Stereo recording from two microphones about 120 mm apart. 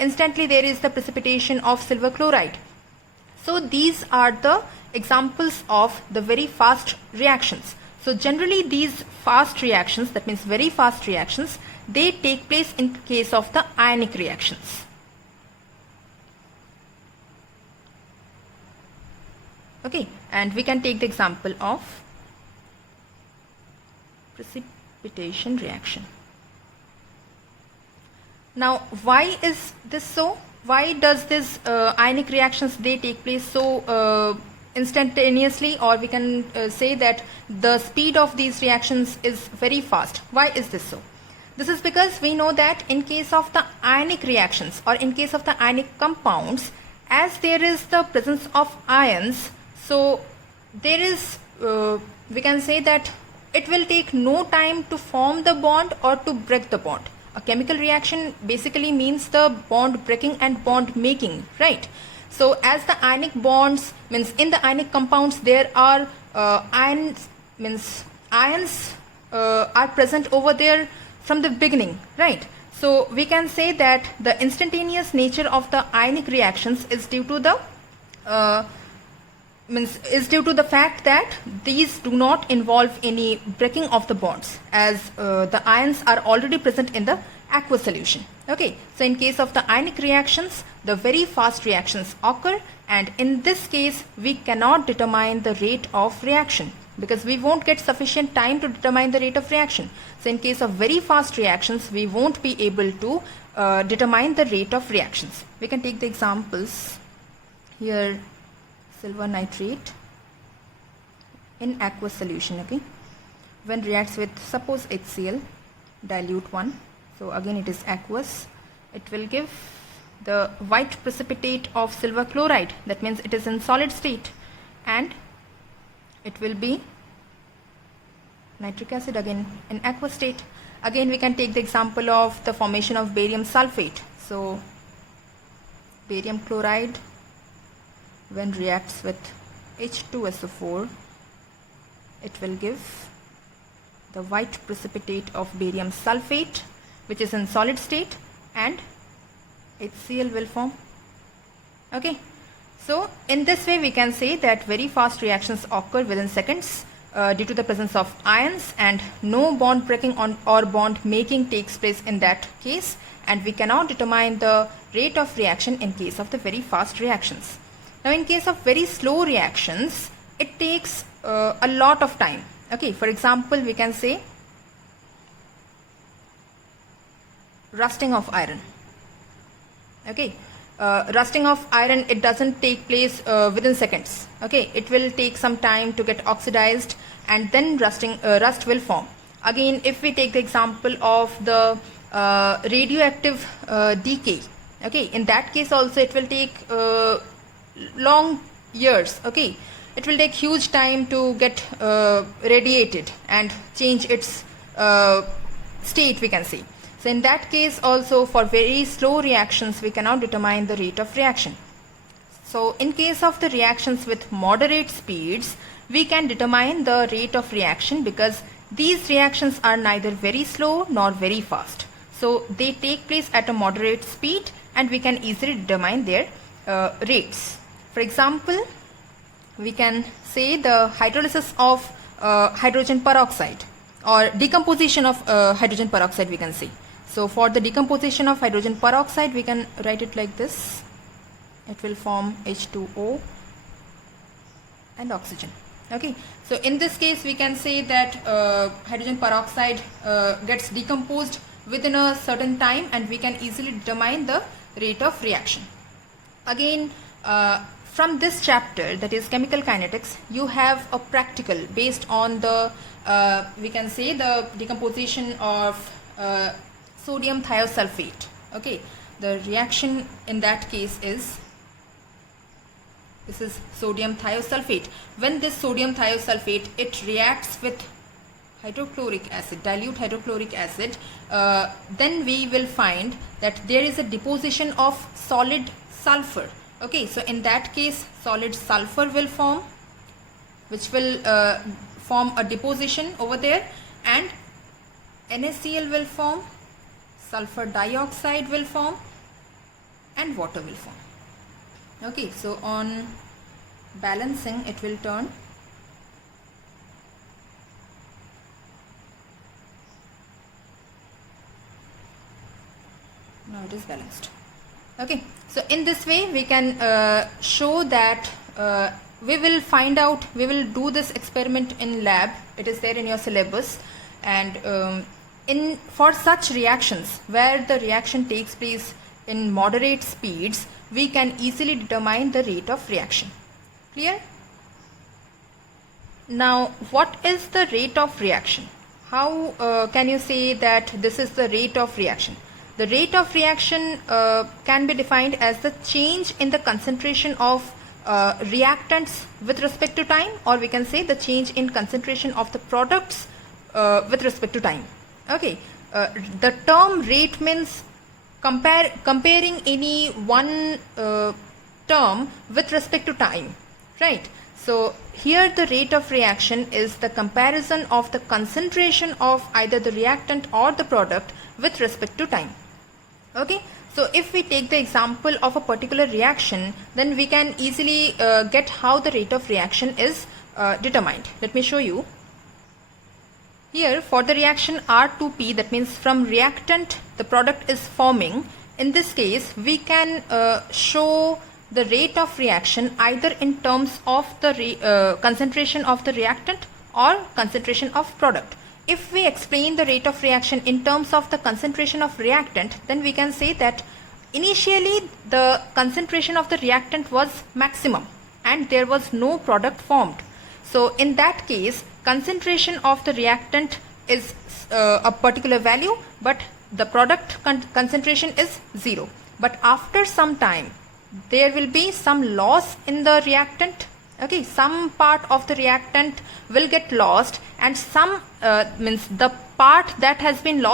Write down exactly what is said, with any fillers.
instantly there is the precipitation of silver chloride. So these are the examples of the very fast reactions. So generally these fast reactions, that means very fast reactions, they take place in case of the ionic reactions. Okay, and we can take the example of precipitation reaction. Now why is this so? Why does this uh, ionic reactions, they take place so uh, instantaneously, or we can uh, say that the speed of these reactions is very fast? Why is this so? This is because we know that in case of the ionic reactions, or in case of the ionic compounds, as there is the presence of ions, so there is, uh, we can say that it will take no time to form the bond or to break the bond. A chemical reaction basically means the bond breaking and bond making, right? So as the ionic bonds, means in the ionic compounds there are uh, ions, means ions uh, are present over there from the beginning, right? So we can say that the instantaneous nature of the ionic reactions is due to the uh, means is due to the fact that these do not involve any breaking of the bonds, as uh, the ions are already present in the aqueous solution. Okay, so in case of the ionic reactions, the very fast reactions occur, and in this case we cannot determine the rate of reaction because we won't get sufficient time to determine the rate of reaction. So in case of very fast reactions, we won't be able to uh, determine the rate of reactions. We can take the examples here. Silver nitrate in aqueous solution, okay, when reacts with, suppose H C l, dilute one, so again it is aqueous, it will give the white precipitate of silver chloride, that means it is in solid state, and it will be nitric acid again in aqueous state. Again we can take the example of the formation of barium sulfate. So barium chloride when reacts with H two S O four, it will give the white precipitate of barium sulfate, which is in solid state, and H C l will form. Okay, so in this way we can say that very fast reactions occur within seconds uh, due to the presence of ions, and no bond breaking on or bond making takes place in that case, and we cannot determine the rate of reaction in case of the very fast reactions. Now in case of very slow reactions, it takes uh, a lot of time. Okay, for example we can say rusting of iron. Okay, uh, rusting of iron, it doesn't take place uh, within seconds. Okay, it will take some time to get oxidized, and then rusting uh, rust will form. Again, if we take the example of the uh, radioactive uh, decay, okay, in that case also it will take uh, long years. Okay, it will take huge time to get uh, radiated and change its uh, state, we can say. So in that case also, for very slow reactions we cannot determine the rate of reaction. So in case of the reactions with moderate speeds, we can determine the rate of reaction because these reactions are neither very slow nor very fast. So they take place at a moderate speed, and we can easily determine their uh, rates. For example, we can say the hydrolysis of uh, hydrogen peroxide or decomposition of uh, hydrogen peroxide we can say. So for the decomposition of hydrogen peroxide we can write it like this. It will form H two O and oxygen. Okay, so in this case we can say that uh, hydrogen peroxide uh, gets decomposed within a certain time, and we can easily determine the rate of reaction. Again, uh, from this chapter, that is chemical kinetics, you have a practical based on the uh, we can say the decomposition of uh, sodium thiosulfate. Okay, the reaction in that case is, this is sodium thiosulfate. When this sodium thiosulfate, it reacts with hydrochloric acid, dilute hydrochloric acid, uh, then we will find that there is a deposition of solid sulfur. Okay, so in that case solid sulfur will form, which will uh, form a deposition over there, and NaCl will form, sulfur dioxide will form, and water will form. Okay, so on balancing it will turn now it is balanced. Okay, so in this way we can uh, show that uh, we will find out, we will do this experiment in lab. It is there in your syllabus, and um, in for such reactions where the reaction takes place in moderate speeds, we can easily determine the rate of reaction. Clear? Now, what is the rate of reaction? How uh, can you say that this is the rate of reaction? The rate of reaction uh, can be defined as the change in the concentration of uh, reactants with respect to time, or we can say the change in concentration of the products uh, with respect to time. Okay, uh, the term rate means compare comparing any one uh, term with respect to time, right? So here the rate of reaction is the comparison of the concentration of either the reactant or the product with respect to time. Okay, so if we take the example of a particular reaction, then we can easily uh, get how the rate of reaction is uh, determined. Let me show you. Here for the reaction R two P, that means from reactant the product is forming. In this case we can uh, show the rate of reaction either in terms of the re uh, concentration of the reactant or concentration of product. If we explain the rate of reaction in terms of the concentration of reactant, then we can say that initially the concentration of the reactant was maximum and there was no product formed. So in that case concentration of the reactant is uh, a particular value, but the product con concentration is zero. But after some time there will be some loss in the reactant. Okay, some part of the reactant will get lost, and some uh, means the part that has been lost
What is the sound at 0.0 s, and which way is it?
A woman's voice, 25° right (ahead or behind).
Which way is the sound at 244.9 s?
30° right (ahead or behind).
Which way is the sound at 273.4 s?
50° right (ahead or behind).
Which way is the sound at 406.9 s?
15° right (ahead or behind).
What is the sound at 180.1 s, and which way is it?
A woman's voice, 25° right (ahead or behind).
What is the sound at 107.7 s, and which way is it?
Speech, 30° right (ahead or behind).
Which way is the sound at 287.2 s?
40° right (ahead or behind).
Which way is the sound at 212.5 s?
30° right (ahead or behind).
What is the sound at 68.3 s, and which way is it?
A woman's voice, 30° right (ahead or behind).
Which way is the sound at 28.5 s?
20° right (ahead or behind).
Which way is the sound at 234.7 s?
45° right (ahead or behind).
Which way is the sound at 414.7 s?
30° right (ahead or behind).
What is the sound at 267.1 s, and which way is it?
A woman's voice, 30° right (ahead or behind).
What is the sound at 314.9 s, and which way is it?
A woman's voice, 25° right (ahead or behind).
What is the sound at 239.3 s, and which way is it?
A woman's voice, 30° right (ahead or behind).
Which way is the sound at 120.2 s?
15° right (ahead or behind).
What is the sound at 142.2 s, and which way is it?
A woman's voice, 25° right (ahead or behind).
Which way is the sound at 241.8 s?
35° right (ahead or behind).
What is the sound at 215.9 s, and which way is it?
A woman's voice, 15° right (ahead or behind).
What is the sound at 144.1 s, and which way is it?
A woman's voice, 30° right (ahead or behind).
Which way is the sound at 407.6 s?
25° right (ahead or behind).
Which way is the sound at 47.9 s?
20° right (ahead or behind).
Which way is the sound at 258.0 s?
25° right (ahead or behind).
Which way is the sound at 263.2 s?
45° right (ahead or behind).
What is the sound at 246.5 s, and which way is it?
A woman's voice, 40° right (ahead or behind).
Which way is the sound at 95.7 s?
25° right (ahead or behind).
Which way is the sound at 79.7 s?
25° right (ahead or behind).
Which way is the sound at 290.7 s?
35° right (ahead or behind).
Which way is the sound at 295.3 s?
35° right (ahead or behind).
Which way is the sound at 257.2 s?
45° right (ahead or behind).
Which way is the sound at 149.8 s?
20° right (ahead or behind).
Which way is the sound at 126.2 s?
20° right (ahead or behind).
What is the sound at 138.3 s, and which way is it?
A woman's voice, 25° right (ahead or behind).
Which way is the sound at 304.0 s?
35° right (ahead or behind).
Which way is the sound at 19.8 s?
20° right (ahead or behind).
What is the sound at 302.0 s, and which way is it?
A woman's voice, 40° right (ahead or behind).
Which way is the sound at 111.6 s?
30° right (ahead or behind).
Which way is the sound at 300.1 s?
40° right (ahead or behind).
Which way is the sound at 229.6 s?
30° right (ahead or behind).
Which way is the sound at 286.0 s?
50° right (ahead or behind).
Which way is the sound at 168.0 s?
30° right (ahead or behind).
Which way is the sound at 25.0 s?
15° right (ahead or behind).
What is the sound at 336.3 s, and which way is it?
A woman's voice, 20° right (ahead or behind).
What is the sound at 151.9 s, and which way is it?
A woman's voice, 20° right (ahead or behind).